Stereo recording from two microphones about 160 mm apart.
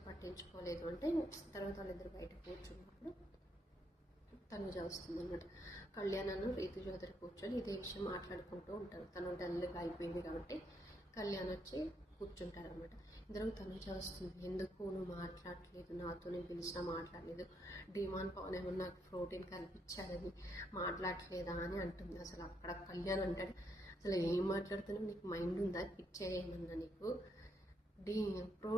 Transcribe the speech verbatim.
పట్టించుకోలేదు అంటే తర్వాత వాళ్ళిద్దరు బయట కూర్చున్నప్పుడు తనుజ వస్తుంది అనమాట. కళ్యాణను రీతు చౌదరి కూర్చొని ఇదే విషయం మాట్లాడుకుంటూ ఉంటారు. తను డల్గా అయిపోయింది కాబట్టి కళ్యాణ్ వచ్చి కూర్చుంటారనమాట. ఇందులో తనుజ వస్తుంది. ఎందుకు నువ్వు మాట్లాడలేదు, నాతో నేను పిలిచినా మాట్లాడలేదు, డిమాన్ పవన్ ఏమన్నా నాకు ప్రోటీన్ కనిపించాలని మాట్లాడలేదా అని అంటుంది. అసలు అక్కడ కళ్యాణ్ అంటాడు, అసలు ఏం మాట్లాడుతున్నావు, నీకు మైండ్ ఉందా, పిచ్చేయమన్నా నీకు, డీ ప్రో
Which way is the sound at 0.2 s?
20° left (ahead or behind).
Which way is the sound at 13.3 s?
20° left (ahead or behind).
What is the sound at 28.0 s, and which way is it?
Speech, 20° left (ahead or behind).